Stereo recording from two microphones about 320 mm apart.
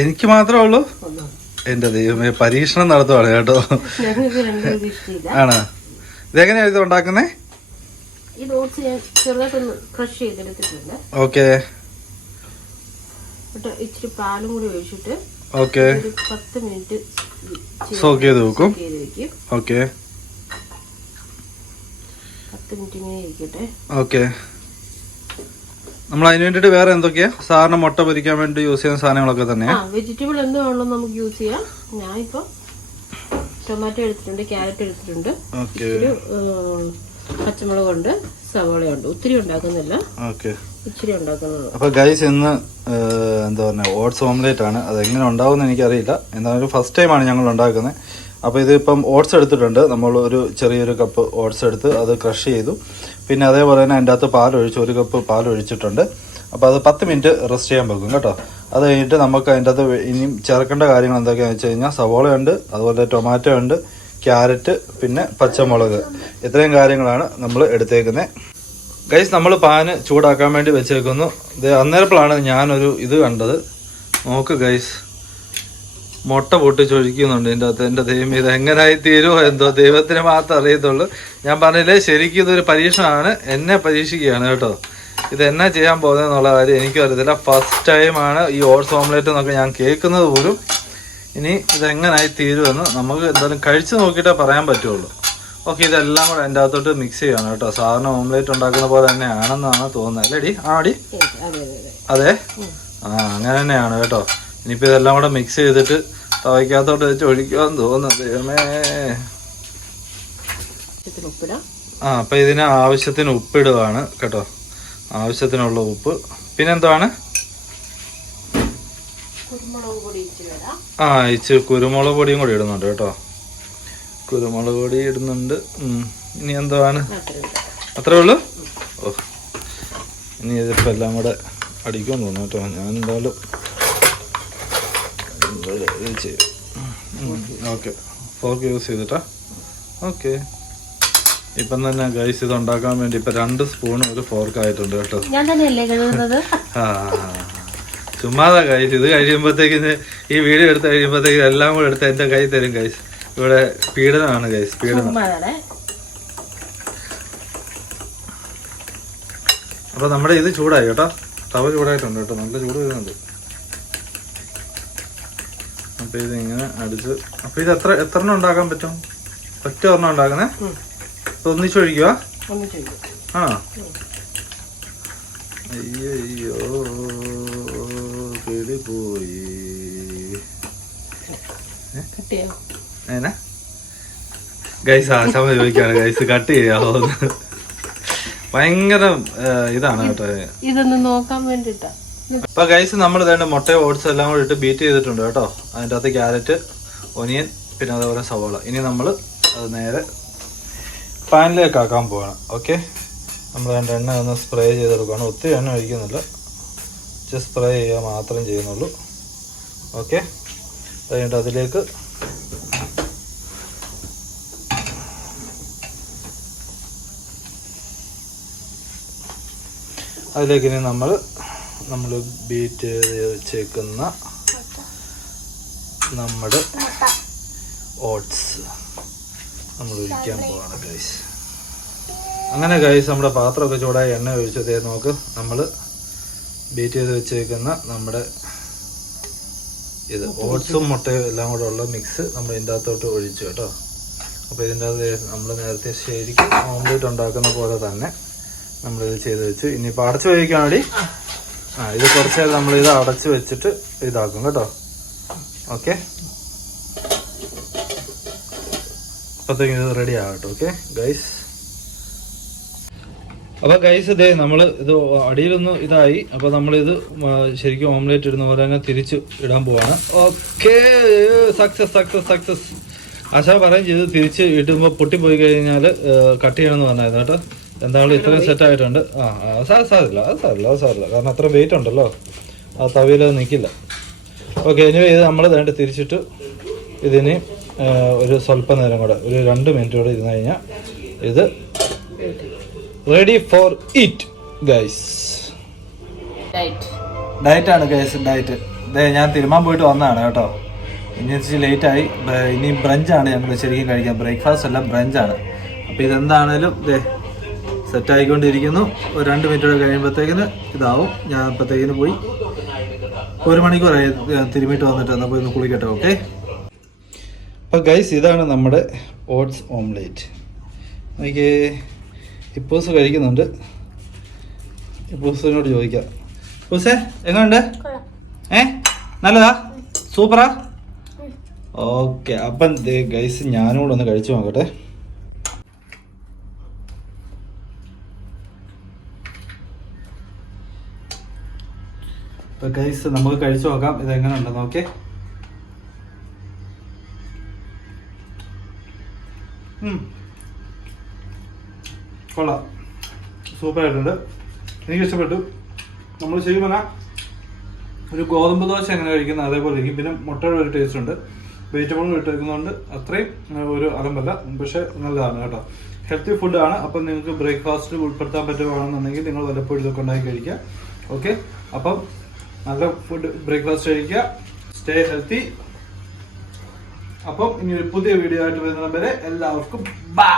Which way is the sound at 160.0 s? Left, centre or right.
Centre.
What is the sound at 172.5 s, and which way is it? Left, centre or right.
Speech, centre.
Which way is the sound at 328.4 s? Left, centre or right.
Centre.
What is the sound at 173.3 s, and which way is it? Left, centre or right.
Speech, centre.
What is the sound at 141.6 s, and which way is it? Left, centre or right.
Speech, centre.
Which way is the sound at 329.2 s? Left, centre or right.
Centre.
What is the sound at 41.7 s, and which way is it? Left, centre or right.
Speech, centre.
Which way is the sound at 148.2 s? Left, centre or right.
Centre.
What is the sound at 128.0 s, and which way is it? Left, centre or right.
Speech, centre.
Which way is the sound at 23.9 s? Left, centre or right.
Centre.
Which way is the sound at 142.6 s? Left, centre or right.
Centre.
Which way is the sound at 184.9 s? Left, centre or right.
Centre.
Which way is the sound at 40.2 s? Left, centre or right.
Centre.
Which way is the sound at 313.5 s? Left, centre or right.
Centre.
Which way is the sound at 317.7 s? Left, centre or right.
Centre.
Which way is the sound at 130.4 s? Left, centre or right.
Centre.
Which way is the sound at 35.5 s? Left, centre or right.
Centre.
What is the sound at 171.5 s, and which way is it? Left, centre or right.
Speech, centre.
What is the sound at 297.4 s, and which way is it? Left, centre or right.
Speech, centre.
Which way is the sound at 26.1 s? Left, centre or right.
Centre.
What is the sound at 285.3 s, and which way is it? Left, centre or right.
Speech, centre.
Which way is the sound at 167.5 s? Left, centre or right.
Centre.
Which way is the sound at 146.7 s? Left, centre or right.
Centre.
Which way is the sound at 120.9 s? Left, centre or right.
Centre.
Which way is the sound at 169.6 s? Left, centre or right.
Centre.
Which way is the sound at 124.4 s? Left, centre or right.
Centre.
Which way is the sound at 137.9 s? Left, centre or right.
Centre.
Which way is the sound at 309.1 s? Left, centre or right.
Centre.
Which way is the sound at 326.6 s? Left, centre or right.
Centre.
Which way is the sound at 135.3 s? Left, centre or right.
Centre.